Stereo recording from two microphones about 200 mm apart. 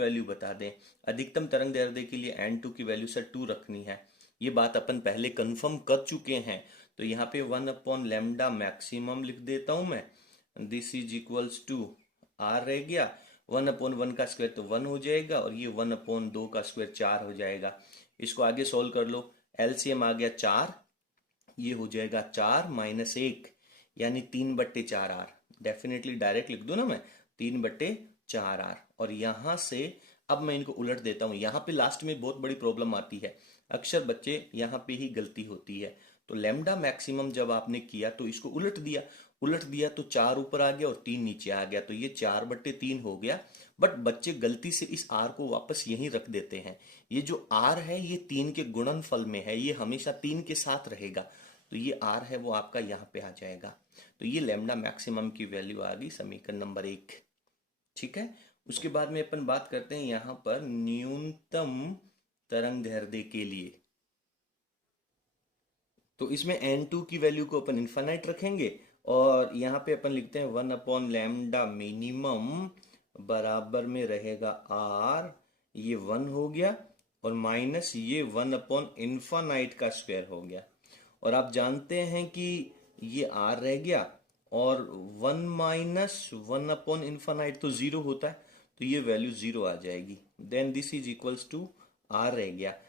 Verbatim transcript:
Value बता दें। अधिकतम तरंग दैर्ध्य के लिए एन टू की वैल्यू सर टू रखनी है, ये बात अपन पहले कंफर्म कर चुके हैं। तो यहाँ पे वन अपॉन लैम्डा मैक्सिमम लिख देता हूं मैं, this is equals to are रह गया, वन अपॉन वन का स्क्वायर तो वन हो जाएगा और ये वन अपॉन दो का स्क्वायर चार हो जाएगा। इसको आगे सोल्व कर लो, एलसीएम आ गया चार, ये हो जाएगा चार माइनस एक यानी तीन बट्टे चार आर, डेफिनेटली डायरेक्ट लिख दूं ना मैं, तीन बट्टे चार आर। और यहां से अब मैं इनको उलट देता हूं, यहां पे लास्ट में बहुत बड़ी प्रॉब्लम आती है, अक्सर बच्चे यहां पे ही गलती होती है। तो लैम्डा मैक्सिमम जब आपने किया तो इसको उलट दिया, उलट दिया तो चार ऊपर आ गया और तीन नीचे आ गया, तो ये चार बट्टे तीन हो गया। बट बच्चे गलती से इस आर को वापस यहीं रख देते हैं। ये जो आर है ये तीन के गुणनफल में है, ये हमेशा तीन के साथ रहेगा, तो ये आर है वो आपका यहाँ पे आ जाएगा। तो ये लैम्डा मैक्सिमम की वैल्यू आ गई समीकरण नंबर एक। ठीक है, उसके बाद में अपन बात करते हैं यहाँ पर न्यूनतम तरंग दैर्ध्य के लिए। तो इसमें एन टू की वैल्यू को अपन इन्फिनाइट रखेंगे और यहाँ पे अपन लिखते हैं वन अपॉन लैम्डा मिनिमम बराबर में रहेगा आर, ये वन हो गया और माइनस ये वन अपॉन इन्फिनाइट का स्क्वायर हो गया। और आप जानते हैं कि ये आर रह गया और one minus one upon infinite तो जीरो होता है, तो ये वैल्यू जीरो आ जाएगी। Then this is equals to are रह गया।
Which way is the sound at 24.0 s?
45° left (ahead or behind).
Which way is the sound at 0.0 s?
50° left (ahead or behind).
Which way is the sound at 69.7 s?
50° left (ahead or behind).